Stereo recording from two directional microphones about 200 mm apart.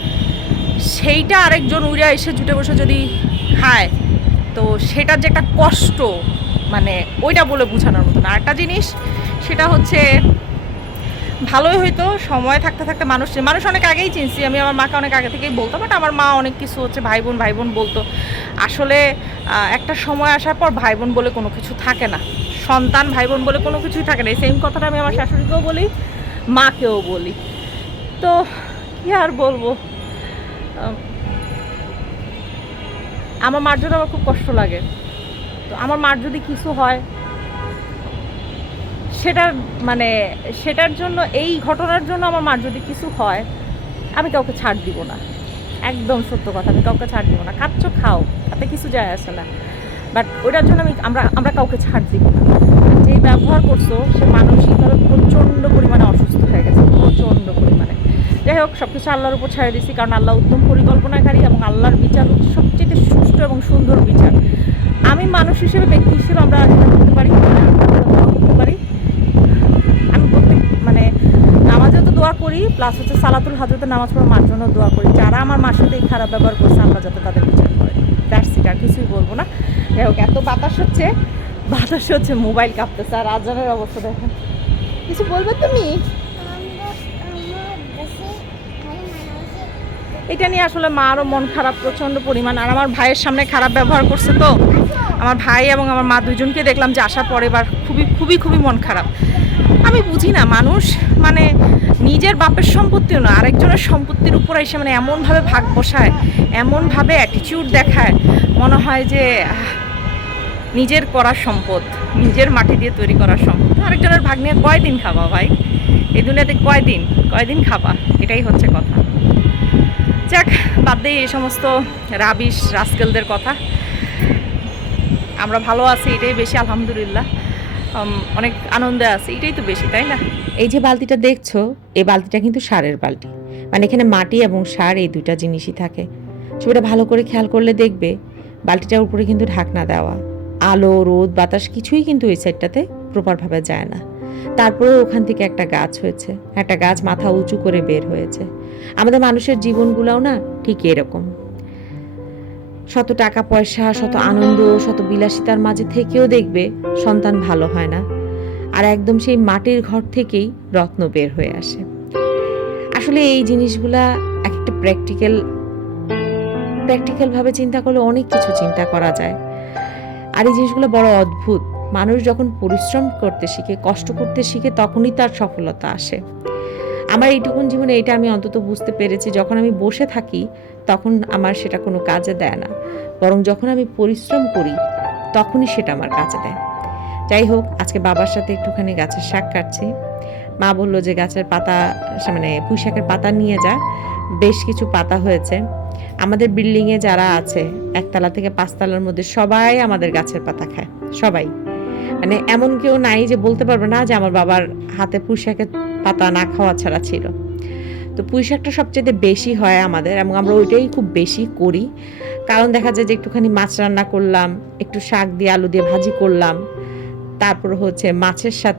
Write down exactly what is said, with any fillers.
সেইটা আরেকজন উড়া এসে জুটে বসে যদি খায় তো সেটার যে একটা কষ্ট মানে ওইটা বলে বোঝানোর মতো না। আরেকটা জিনিস সেটা হচ্ছে ভালোই হয়তো সময় থাকতে থাকতে মানুষ মানুষ অনেক আগেই চিনছি, আমি আমার মাকে অনেক আগে থেকেই বলতাম, বাট আমার মা অনেক কিছু হচ্ছে ভাই বোন ভাই বোন বলতো। আসলে একটা সময় আসার পর ভাই বোন বলে কোনো কিছু থাকে না, সন্তান ভাই বোন বলে কোনো কিছুই থাকে না। এই সেম কথাটা আমি আমার শাশুড়িকেও বলি, মাকেও বলি। তো কী আর বলবো, আমার মার জন্য আমার খুব কষ্ট লাগে। তো আমার মার যদি কিছু হয় সেটার মানে সেটার জন্য এই ঘটনার জন্য আমার মার যদি কিছু হয় আমি কাউকে ছাড় দিব না, একদম সত্য কথা, আমি কাউকে ছাড় দিব না। খাচ্ছ খাও, তাতে কিছু যায় আসে না, বাট ওইটার জন্য আমি আমরা আমরা কাউকে ছাড় দিব না। যেই ব্যবহার করছো সে মানসিকভাবে প্রচণ্ড পরিমাণে অসুস্থ হয়ে গেছে, প্রচণ্ড পরিমাণে। যাই হোক, সব কিছু আল্লাহর উপর ছেড়ে দিচ্ছি, কারণ আল্লাহ উত্তম পরিকল্পনাকারী এবং আল্লাহর বিচার হচ্ছে সবচেয়ে সুষ্ঠু এবং সুন্দর বিচার। আমি মানুষ হিসেবে ব্যক্তি হিসেবে আমরা করতে পারি করতে পারি আমি প্রত্যেক মানে নামাজেও তো দোয়া করি, প্লাস হচ্ছে সালাতুল হাজতে নামাজ পড়ে মার জন্য দোয়া করি। যারা আমার মার সাথে খারাপ ব্যবহার করছে আল্লাহ যাতে তাদের বিচার করে, দ্যাটস ইট, আর কিছুই বলবো না। যাই হোক, এত বাতাস হচ্ছে বাতাস হচ্ছে মোবাইল কাঁপতেছে, আর আজানের অবস্থা দেখেন। কিছু বলবে তুমি? এটা নিয়ে আসলে মারও মন খারাপ প্রচণ্ড পরিমাণ, আর আমার ভাইয়ের সামনে খারাপ ব্যবহার করছে। তো আমার ভাই এবং আমার মা দুজনকে দেখলাম যে আসার পরে এবার খুবই খুবই খুবই মন খারাপ। আমি বুঝি না, মানুষ মানে নিজের বাপের সম্পত্তিও না, আরেকজনের সম্পত্তির উপর এসে মানে এমনভাবে ভাগ বসায়, এমনভাবে অ্যাটিটিউড দেখায়, মনে হয় যে নিজের করা সম্পদ, নিজের মাটি দিয়ে তৈরি করা সম্পদ আরেকজনের ভাগ নিয়ে কয়দিন খাবা ভাই? এই দুনিয়াতে কয়দিন কয়দিন খাবা? এটাই হচ্ছে কথা। যাক, বাদ দিই এই সমস্ত রাবিশ রাস্কেলদের কথা। আমরা ভালো আছি, এটাই বেশি, আলহামদুলিল্লাহ, অনেক আনন্দে আছি, এটাই তো বেশি, তাই না? এই যে বালতিটা দেখছো, এই বালতিটা কিন্তু সারের বালতি, মানে এখানে মাটি এবং সার এই দুটা জিনিসই থাকে। ছবিটা ভালো করে খেয়াল করলে দেখবে বালতিটার উপরে কিন্তু ঢাকনা দেওয়া, আলো রোদ বাতাস কিছুই কিন্তু এই সাইডটাতে প্রপারভাবে যায় না। তারপরেও ওখান থেকে একটা গাছ হয়েছে, একটা গাছ মাথা উঁচু করে বের হয়েছে। আমাদের মানুষের জীবনগুলোও না ঠিক এরকম, শত টাকা পয়সা, শত আনন্দ, শত বিলাসিতার মাঝে থেকেও দেখবে সন্তান ভালো হয় না, আর একদম সেই মাটির ঘর থেকেই রত্ন বের হয়ে আসে। আসলে এই জিনিসগুলা এক একটা প্র্যাকটিক্যাল প্র্যাকটিক্যালভাবে চিন্তা করলে অনেক কিছু চিন্তা করা যায়। আর এই জিনিসগুলো বড় অদ্ভুত। মানুষ যখন পরিশ্রম করতে শিখে, কষ্ট করতে শিখে, তখনই তার সফলতা আসে। আমার এইটুকুন জীবনে এটা আমি অন্তত বুঝতে পেরেছি, যখন আমি বসে থাকি তখন আমার সেটা কোনো কাজে দেয় না, বরং যখন আমি পরিশ্রম করি তখনই সেটা আমার কাজে দেয়। যাই হোক, আজকে বাবার সাথে একটুখানি গাছের শাক কাটছি। মা বললো যে গাছের পাতা মানে পুঁই শাকের পাতা নিয়ে যা, বেশ কিছু পাতা হয়েছে। আমাদের বিল্ডিংয়ে যারা আছে একতলা থেকে পাঁচতলার মধ্যে সবাই আমাদের গাছের পাতা খায়, সবাই, মানে এমন কেউ নাই যে বলতে পারবে না যে আমার বাবার হাতে পুঁই শাকের পাতা না খাওয়া ছাড়া ছিল। তো পুঁই শাকটা সবচেয়ে বেশি হয় আমাদের, এবং আমরা ওইটাই খুব বেশি করি। কারণ দেখা যায় যে একটুখানি মাছ রান্না করলাম, একটু শাক দিয়ে আলু দিয়ে ভাজি করলাম, তারপর হচ্ছে মাছের সাথে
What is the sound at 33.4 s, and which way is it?
A man's voice, 5° left (ahead or behind).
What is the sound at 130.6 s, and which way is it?
A woman's voice, 40° right (ahead or behind).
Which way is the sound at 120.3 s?
Centre (ahead or behind).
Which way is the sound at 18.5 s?
Centre (ahead or behind).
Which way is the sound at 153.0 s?
45° right (ahead or behind).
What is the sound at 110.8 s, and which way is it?
A woman's voice, centre (ahead or behind).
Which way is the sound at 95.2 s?
Centre (ahead or behind).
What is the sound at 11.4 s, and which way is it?
Speech, centre (ahead or behind).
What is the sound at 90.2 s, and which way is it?
Speech, 10° left (ahead or behind).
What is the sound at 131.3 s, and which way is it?
A woman's voice, 40° right (ahead or behind).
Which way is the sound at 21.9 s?
5° right (ahead or behind).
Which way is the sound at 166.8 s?
40° right (ahead or behind).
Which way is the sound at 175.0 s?
40° right (ahead or behind).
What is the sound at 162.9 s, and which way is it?
Music, 45° right (ahead or behind).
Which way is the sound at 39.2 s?
5° left (ahead or behind).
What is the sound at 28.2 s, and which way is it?
A man's voice, centre (ahead or behind).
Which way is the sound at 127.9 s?
Centre (ahead or behind).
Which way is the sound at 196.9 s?
45° right (ahead or behind).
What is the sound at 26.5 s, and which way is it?
A man's voice, 5° left (ahead or behind).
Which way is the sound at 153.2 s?
50° right (ahead or behind).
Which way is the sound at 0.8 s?
Centre (ahead or behind).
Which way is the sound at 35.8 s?
5° left (ahead or behind).